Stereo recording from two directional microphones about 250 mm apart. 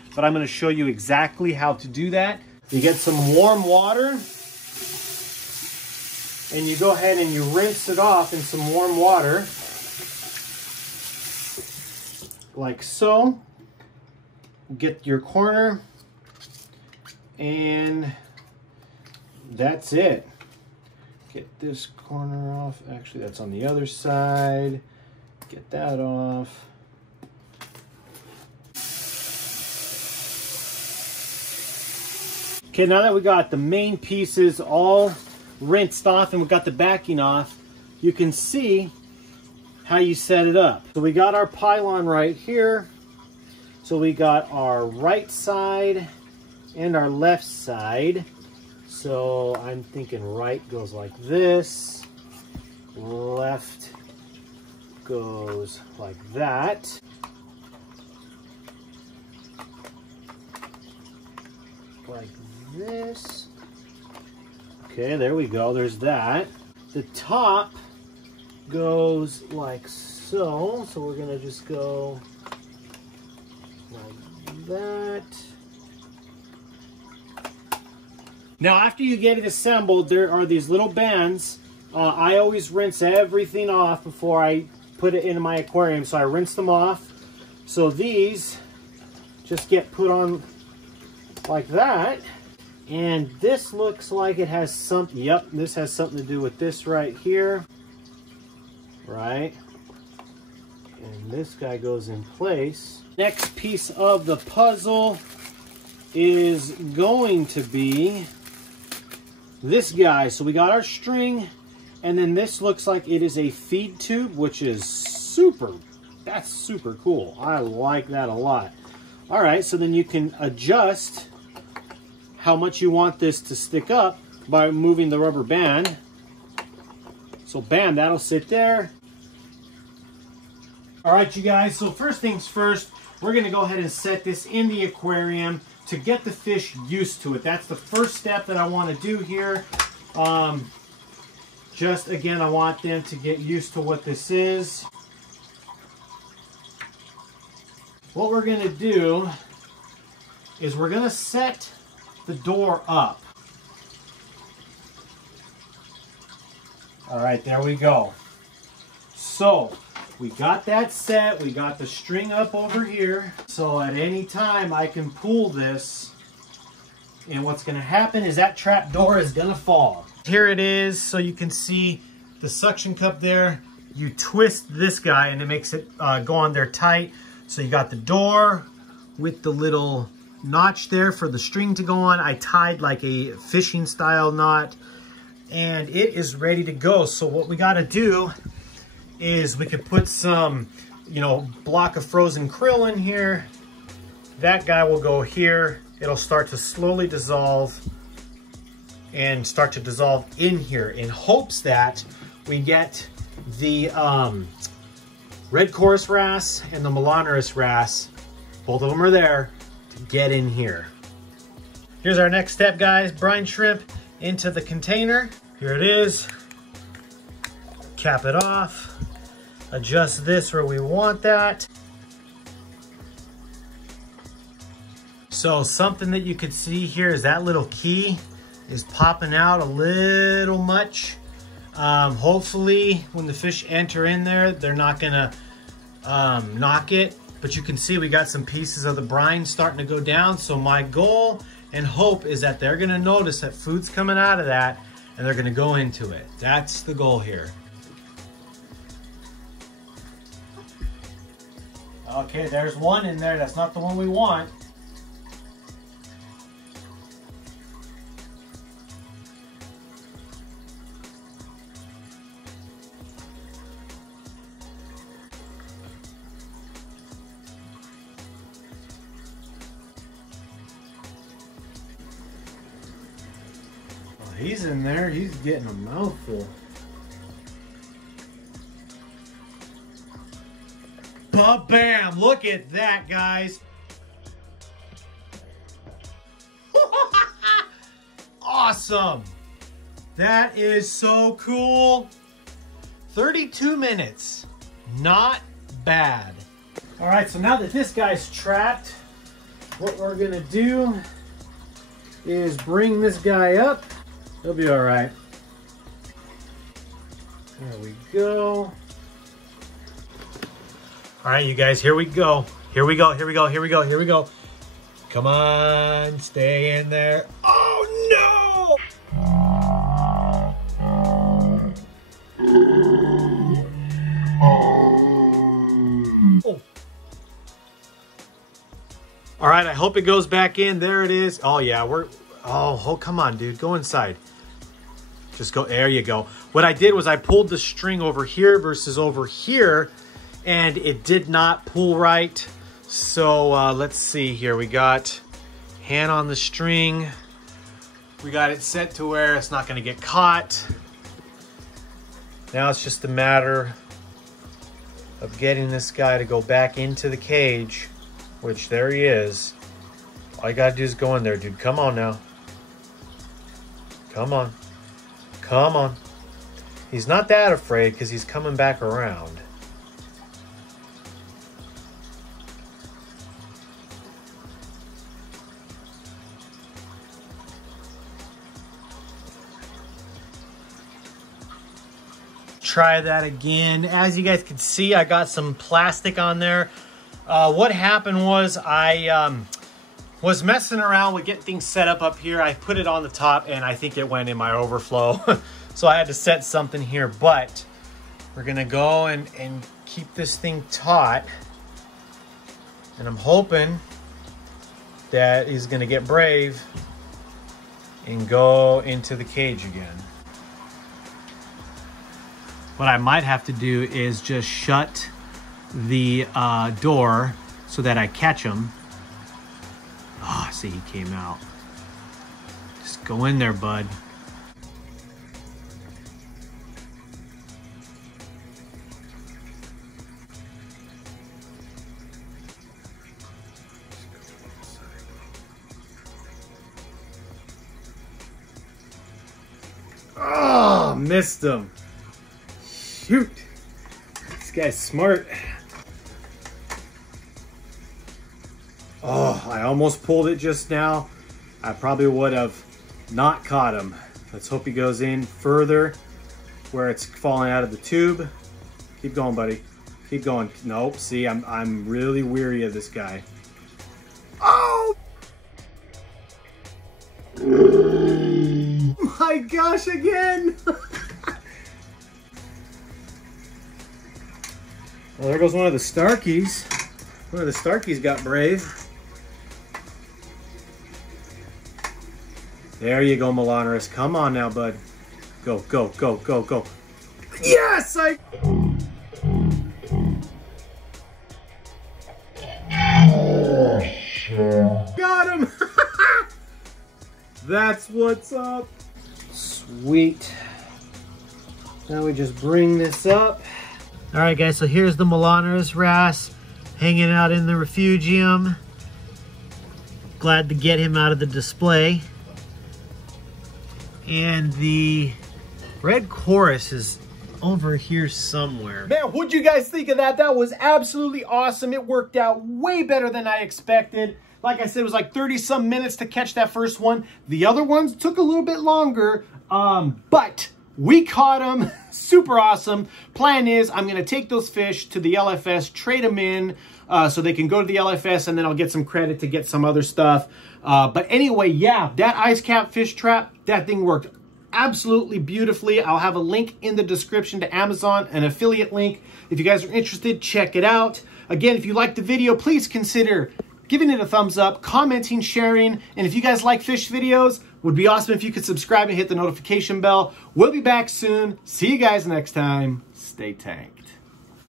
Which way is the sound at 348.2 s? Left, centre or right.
Centre.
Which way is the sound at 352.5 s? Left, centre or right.
Centre.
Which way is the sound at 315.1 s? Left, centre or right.
Right.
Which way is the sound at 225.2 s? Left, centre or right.
Centre.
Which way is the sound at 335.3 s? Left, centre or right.
Centre.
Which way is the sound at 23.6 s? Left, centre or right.
Right.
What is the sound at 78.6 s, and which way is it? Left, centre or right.
A man's voice, right.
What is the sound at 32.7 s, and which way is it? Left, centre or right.
Speech, right.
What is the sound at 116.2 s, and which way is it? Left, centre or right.
Speech, right.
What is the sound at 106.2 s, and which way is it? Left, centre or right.
Speech, right.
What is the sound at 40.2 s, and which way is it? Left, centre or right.
Speech, right.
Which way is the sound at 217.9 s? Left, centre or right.
Centre.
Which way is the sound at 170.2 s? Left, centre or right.
Centre.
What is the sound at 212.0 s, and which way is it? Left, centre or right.
Speech, centre.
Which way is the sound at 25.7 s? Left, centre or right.
Right.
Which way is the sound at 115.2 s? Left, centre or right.
Right.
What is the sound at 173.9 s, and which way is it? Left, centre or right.
Speech, centre.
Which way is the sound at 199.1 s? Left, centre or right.
Centre.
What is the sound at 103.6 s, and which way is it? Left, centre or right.
Speech, right.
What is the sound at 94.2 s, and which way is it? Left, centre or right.
Speech, centre.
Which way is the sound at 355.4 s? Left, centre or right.
Centre.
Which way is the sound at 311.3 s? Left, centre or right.
Centre.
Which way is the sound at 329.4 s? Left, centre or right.
Centre.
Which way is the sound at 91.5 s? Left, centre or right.
Centre.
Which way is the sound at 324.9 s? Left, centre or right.
Centre.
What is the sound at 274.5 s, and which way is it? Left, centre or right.
Speech, left.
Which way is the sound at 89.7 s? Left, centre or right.
Centre.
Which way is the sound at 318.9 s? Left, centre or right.
Centre.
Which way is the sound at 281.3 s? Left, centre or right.
Left.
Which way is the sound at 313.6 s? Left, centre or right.
Centre.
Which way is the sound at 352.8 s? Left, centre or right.
Centre.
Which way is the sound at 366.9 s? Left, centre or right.
Centre.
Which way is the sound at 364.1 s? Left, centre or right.
Centre.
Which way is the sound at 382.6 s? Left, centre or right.
Centre.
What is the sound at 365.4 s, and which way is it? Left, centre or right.
Speech, centre.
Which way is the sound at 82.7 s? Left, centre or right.
Right.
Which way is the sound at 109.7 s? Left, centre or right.
Right.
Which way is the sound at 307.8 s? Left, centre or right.
Centre.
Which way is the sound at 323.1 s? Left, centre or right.
Centre.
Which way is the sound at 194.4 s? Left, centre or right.
Centre.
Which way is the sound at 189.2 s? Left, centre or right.
Centre.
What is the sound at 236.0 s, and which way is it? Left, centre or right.
Speech, centre.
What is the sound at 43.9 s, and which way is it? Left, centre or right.
Speech, centre.